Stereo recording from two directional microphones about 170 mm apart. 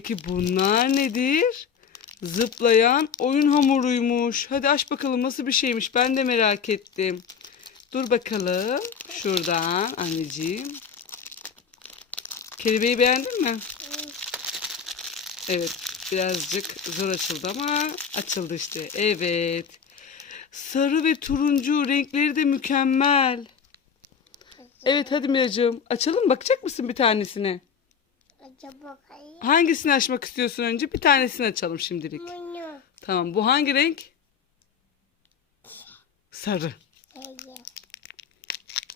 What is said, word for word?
Peki bunlar nedir? Zıplayan oyun hamuruymuş. Hadi aç bakalım nasıl bir şeymiş. Ben de merak ettim. Dur bakalım. Şuradan anneciğim. Kelebeği beğendin mi? Evet. Birazcık zor açıldı ama açıldı işte. Evet. Sarı ve turuncu renkleri de mükemmel. Evet hadi Miracığım. Açalım, bakacak mısın bir tanesine? Hangisini açmak istiyorsun önce? Bir tanesini açalım şimdilik. Bunu. Tamam. Bu hangi renk? Sarı.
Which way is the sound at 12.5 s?
45° left (ahead or behind).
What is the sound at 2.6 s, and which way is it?
Speech, 50° left (ahead or behind).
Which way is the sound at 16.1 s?
45° left (ahead or behind).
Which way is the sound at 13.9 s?
5° left (ahead or behind).